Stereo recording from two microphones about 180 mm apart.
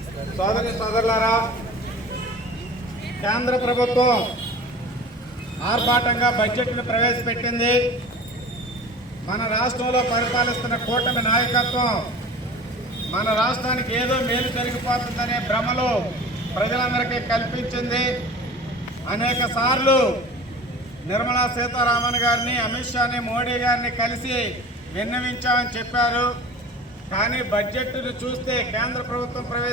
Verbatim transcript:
సోదరి సోదరులారా, కేంద్ర ప్రభుత్వం ఆర్భాటంగా బడ్జెట్ను ప్రవేశపెట్టింది. మన రాష్ట్రంలో పరిపాలిస్తున్న కూటమి నాయకత్వం మన రాష్ట్రానికి ఏదో మేలు జరిగిపోతుందనే భ్రమలో ప్రజలందరికీ కల్పించింది. అనేక సార్లు నిర్మలా సీతారామన్ గారిని, అమిత్ షాని, మోడీ గారిని కలిసి విన్నవించామని చెప్పారు. కానీ బడ్జెట్ను చూస్తే కేంద్ర ప్రభుత్వం ప్రవేశ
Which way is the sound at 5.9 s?
20° left (ahead or behind).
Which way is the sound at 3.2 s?
15° left (ahead or behind).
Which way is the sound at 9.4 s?
25° left (ahead or behind).